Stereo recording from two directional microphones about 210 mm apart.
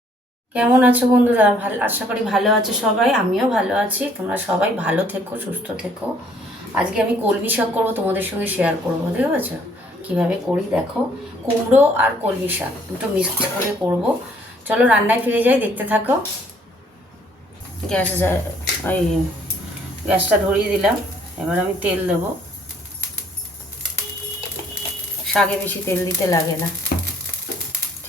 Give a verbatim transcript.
কেমন আছো বন্ধুরা? ভালো, আশা করি ভালো আছো সবাই। আমিও ভালো আছি। তোমরা সবাই ভালো থেকো, সুস্থ থেকো। আজকে আমি কলমি শাক করবো, তোমাদের সঙ্গে শেয়ার করবো। দেখতে পাচ্ছ কীভাবে করি? দেখো, কুমড়ো আর কলমি শাক দুটো মিক্সড করে করব। চলো রান্নায় ফিরে যাই, দেখতে থাকো। গ্যাস ওই গ্যাসটা ধরিয়ে দিলাম। এবার আমি তেল দেবো। শাকে বেশি তেল দিতে লাগে না।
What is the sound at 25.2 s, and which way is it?
Speech, 5° left (ahead or behind).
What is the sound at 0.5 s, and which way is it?
Speech, 5° right (ahead or behind).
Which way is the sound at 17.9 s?
10° left (ahead or behind).